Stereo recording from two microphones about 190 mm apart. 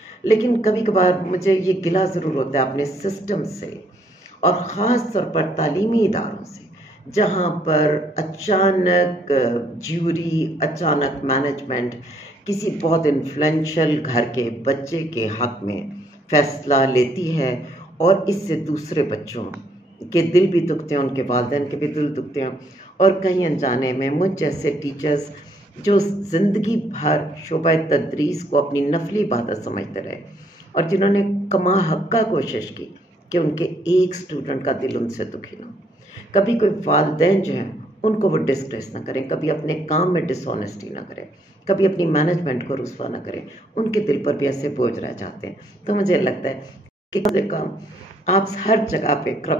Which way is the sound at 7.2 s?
35° left (ahead or behind).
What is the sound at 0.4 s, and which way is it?
Speech, 35° left (ahead or behind).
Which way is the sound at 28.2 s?
15° left (ahead or behind).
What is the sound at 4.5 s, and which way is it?
Speech, 35° left (ahead or behind).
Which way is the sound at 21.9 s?
35° left (ahead or behind).